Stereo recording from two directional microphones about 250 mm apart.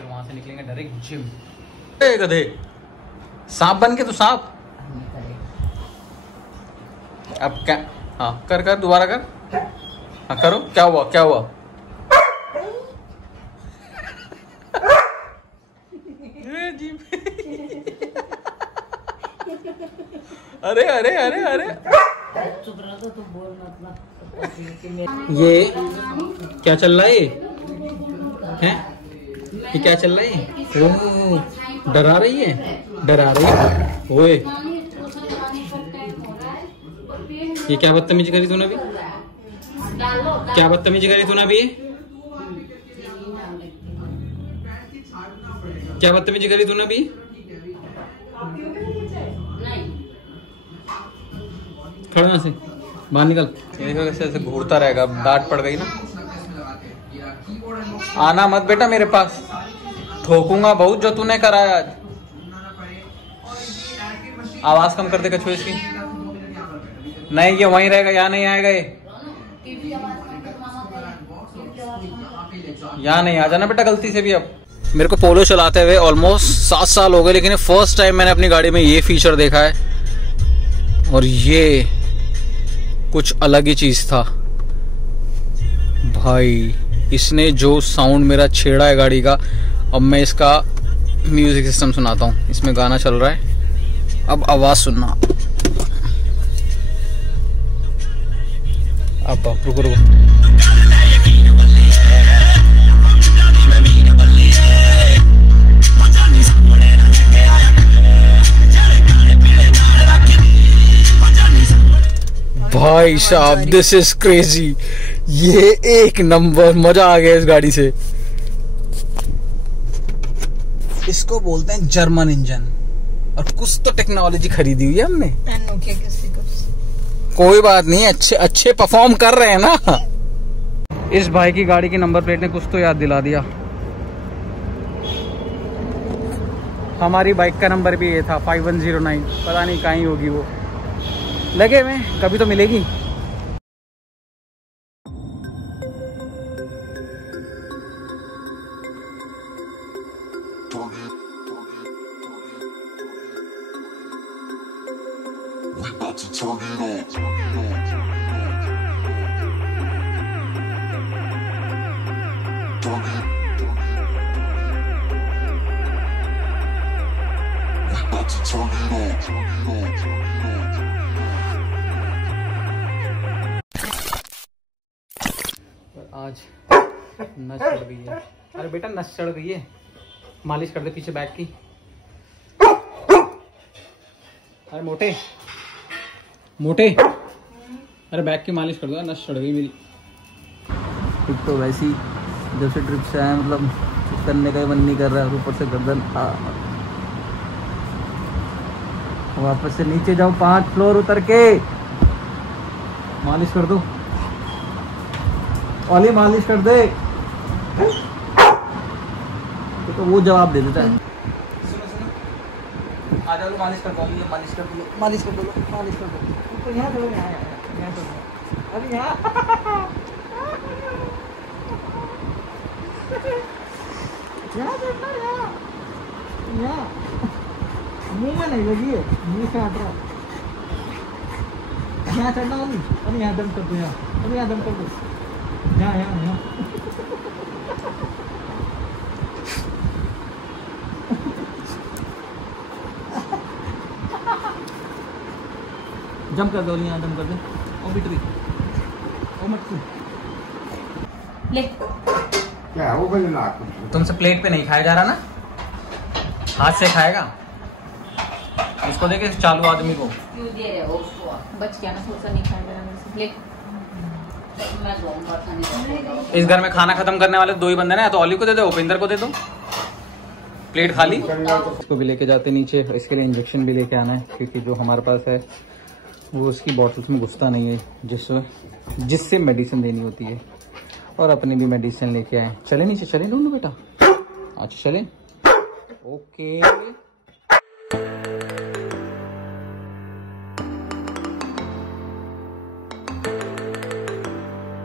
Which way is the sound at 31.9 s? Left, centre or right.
Left.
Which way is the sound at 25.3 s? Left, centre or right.
Centre.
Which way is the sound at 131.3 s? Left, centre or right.
Centre.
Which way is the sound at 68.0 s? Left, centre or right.
Centre.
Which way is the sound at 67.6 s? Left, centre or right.
Centre.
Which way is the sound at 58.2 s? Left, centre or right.
Centre.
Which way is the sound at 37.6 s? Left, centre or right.
Left.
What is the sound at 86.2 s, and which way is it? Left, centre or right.
Speech, centre.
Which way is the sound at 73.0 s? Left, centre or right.
Centre.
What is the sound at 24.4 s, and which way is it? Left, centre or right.
Speech, centre.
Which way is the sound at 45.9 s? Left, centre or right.
Left.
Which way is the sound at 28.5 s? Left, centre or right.
Left.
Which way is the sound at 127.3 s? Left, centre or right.
Centre.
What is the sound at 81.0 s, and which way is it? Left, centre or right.
Speech, centre.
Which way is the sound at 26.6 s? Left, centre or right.
Left.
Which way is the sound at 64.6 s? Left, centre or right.
Centre.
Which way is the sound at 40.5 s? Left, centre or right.
Left.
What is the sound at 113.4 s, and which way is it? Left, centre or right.
Speech, centre.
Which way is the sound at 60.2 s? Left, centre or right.
Centre.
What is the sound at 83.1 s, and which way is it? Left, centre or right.
Speech, centre.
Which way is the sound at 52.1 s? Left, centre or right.
Left.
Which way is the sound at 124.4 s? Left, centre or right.
Centre.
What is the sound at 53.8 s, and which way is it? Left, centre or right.
A man's voice, centre.